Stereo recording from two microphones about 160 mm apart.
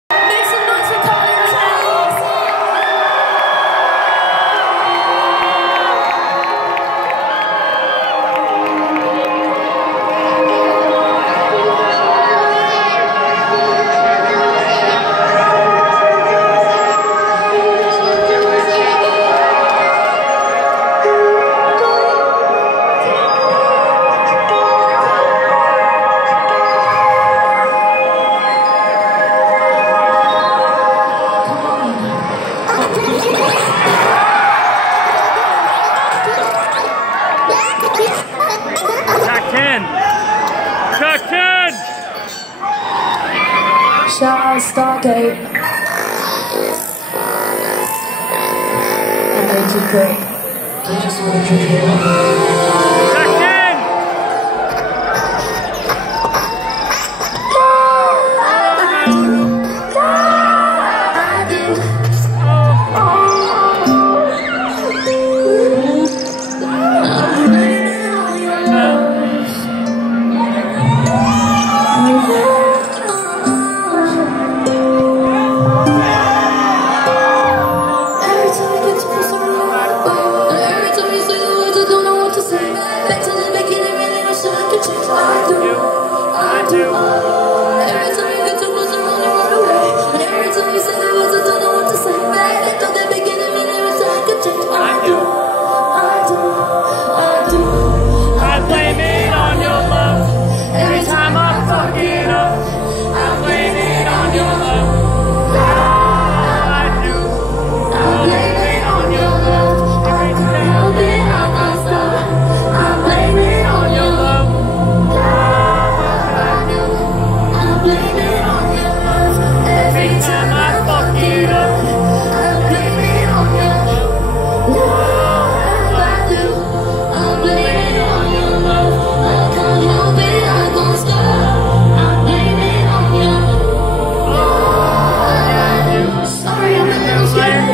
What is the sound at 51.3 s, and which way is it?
Vehicle, centre (ahead or behind).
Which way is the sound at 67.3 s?
40° right (ahead or behind).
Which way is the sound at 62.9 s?
30° right (ahead or behind).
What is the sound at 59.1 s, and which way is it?
Music, 40° right (ahead or behind).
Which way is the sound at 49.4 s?
20° right (ahead or behind).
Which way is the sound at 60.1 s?
5° right (ahead or behind).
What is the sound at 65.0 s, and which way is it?
Music, 40° right (ahead or behind).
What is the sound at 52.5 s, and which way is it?
Music, 30° right (ahead or behind).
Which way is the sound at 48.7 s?
Centre (ahead or behind).